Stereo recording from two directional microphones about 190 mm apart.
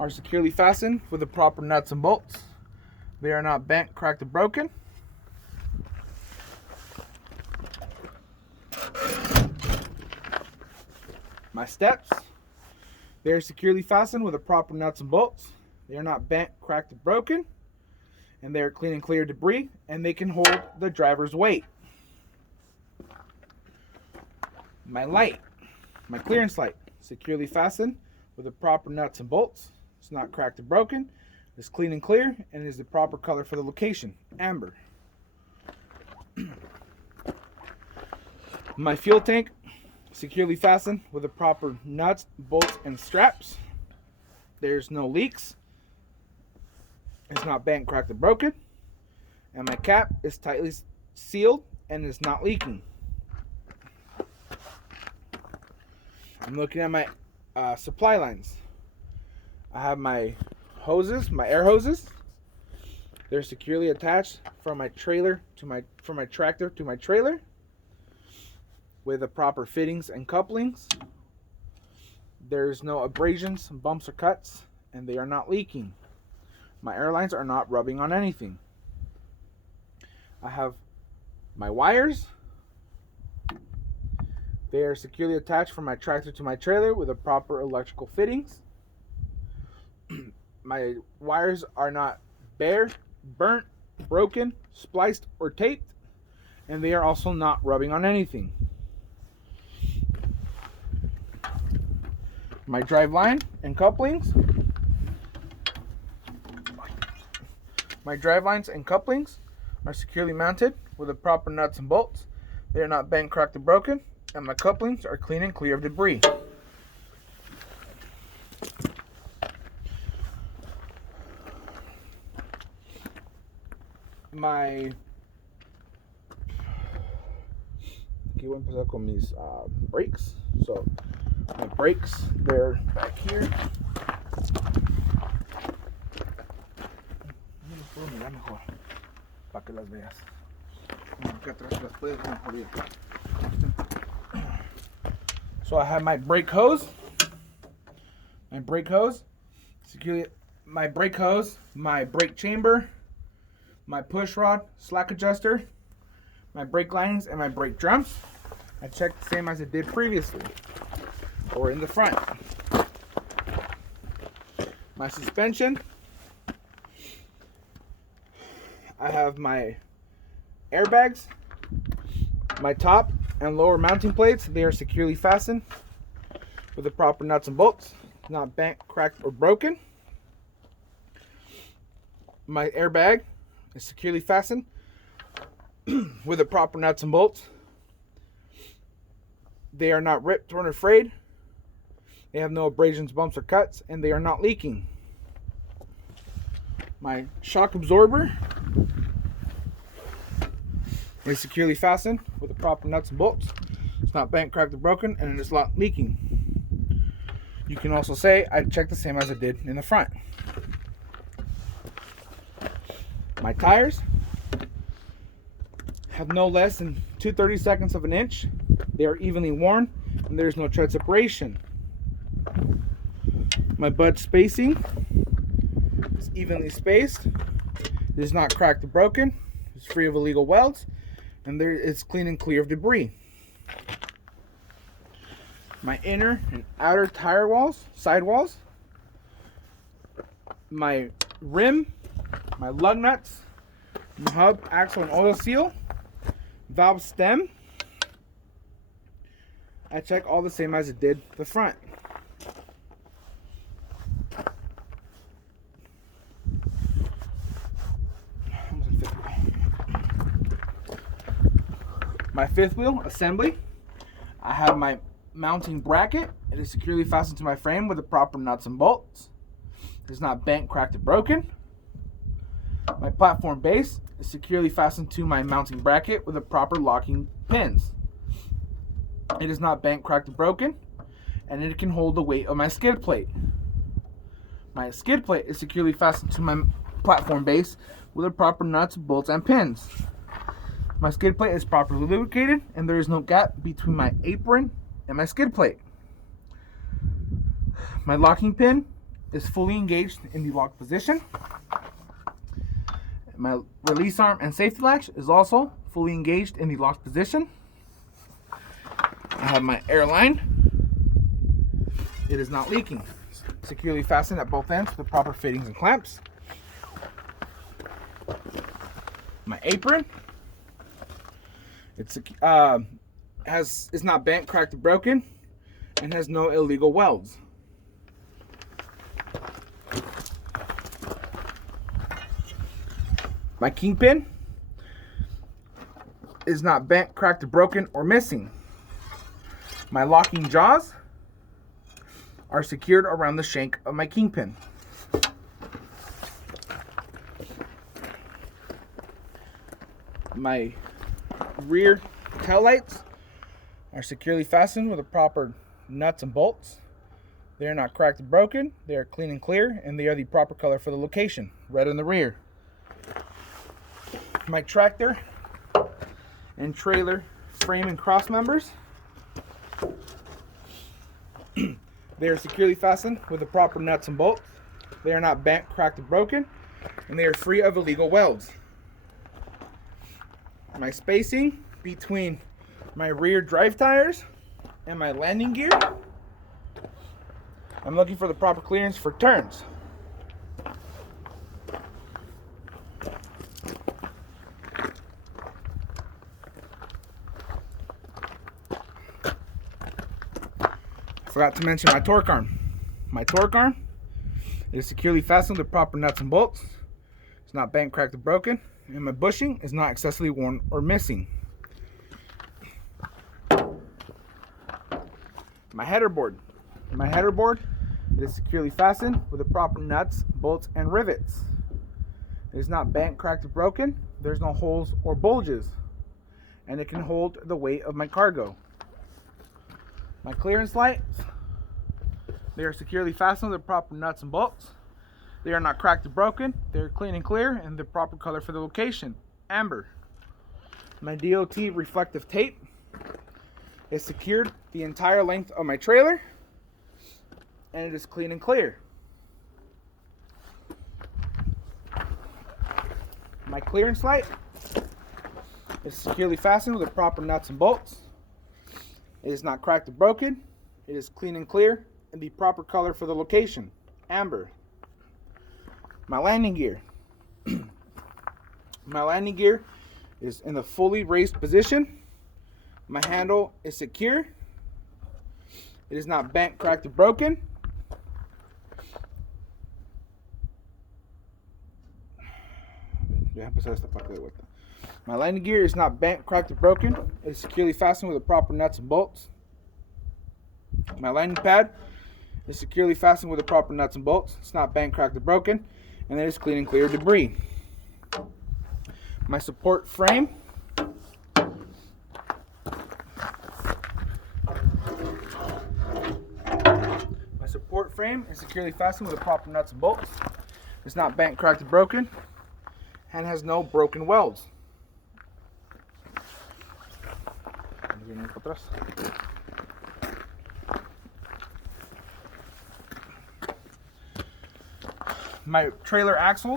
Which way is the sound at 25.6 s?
40° right (ahead or behind).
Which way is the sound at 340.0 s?
15° right (ahead or behind).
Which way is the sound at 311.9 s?
40° left (ahead or behind).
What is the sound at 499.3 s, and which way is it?
Speech, 25° right (ahead or behind).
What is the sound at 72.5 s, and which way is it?
Speech, 30° right (ahead or behind).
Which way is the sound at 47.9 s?
40° right (ahead or behind).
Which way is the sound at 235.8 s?
40° right (ahead or behind).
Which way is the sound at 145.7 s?
30° right (ahead or behind).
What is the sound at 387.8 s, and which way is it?
Speech, 30° right (ahead or behind).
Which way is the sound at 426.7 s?
15° right (ahead or behind).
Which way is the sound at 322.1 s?
45° right (ahead or behind).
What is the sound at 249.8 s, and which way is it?
Speech, 45° right (ahead or behind).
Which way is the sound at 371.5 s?
45° right (ahead or behind).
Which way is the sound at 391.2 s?
40° left (ahead or behind).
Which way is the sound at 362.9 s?
60° left (ahead or behind).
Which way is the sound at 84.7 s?
25° right (ahead or behind).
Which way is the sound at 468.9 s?
20° right (ahead or behind).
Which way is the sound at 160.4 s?
40° left (ahead or behind).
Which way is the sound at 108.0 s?
15° right (ahead or behind).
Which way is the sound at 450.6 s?
45° left (ahead or behind).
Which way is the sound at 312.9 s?
50° left (ahead or behind).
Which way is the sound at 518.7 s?
70° left (ahead or behind).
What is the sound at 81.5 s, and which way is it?
Speech, 30° right (ahead or behind).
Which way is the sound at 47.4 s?
40° right (ahead or behind).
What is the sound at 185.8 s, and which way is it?
Speech, 30° right (ahead or behind).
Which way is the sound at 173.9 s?
35° right (ahead or behind).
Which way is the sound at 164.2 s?
35° left (ahead or behind).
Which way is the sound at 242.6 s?
30° right (ahead or behind).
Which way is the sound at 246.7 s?
45° right (ahead or behind).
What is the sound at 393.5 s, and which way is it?
Biting, 50° left (ahead or behind).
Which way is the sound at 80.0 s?
30° right (ahead or behind).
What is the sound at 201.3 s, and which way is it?
Speech, 45° right (ahead or behind).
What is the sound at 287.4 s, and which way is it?
Speech, 20° left (ahead or behind).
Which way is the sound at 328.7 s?
30° left (ahead or behind).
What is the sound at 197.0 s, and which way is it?
Speech, 40° right (ahead or behind).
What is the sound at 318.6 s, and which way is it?
Run, 40° left (ahead or behind).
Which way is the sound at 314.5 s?
15° right (ahead or behind).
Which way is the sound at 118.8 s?
40° left (ahead or behind).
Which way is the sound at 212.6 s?
45° left (ahead or behind).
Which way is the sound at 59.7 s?
25° right (ahead or behind).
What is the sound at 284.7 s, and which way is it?
Speech, 30° left (ahead or behind).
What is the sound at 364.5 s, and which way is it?
Speech, 35° right (ahead or behind).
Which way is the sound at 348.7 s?
50° left (ahead or behind).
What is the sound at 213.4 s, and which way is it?
Speech, 35° right (ahead or behind).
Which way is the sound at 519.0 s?
50° left (ahead or behind).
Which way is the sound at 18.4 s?
40° right (ahead or behind).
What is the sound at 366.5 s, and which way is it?
Speech, 20° right (ahead or behind).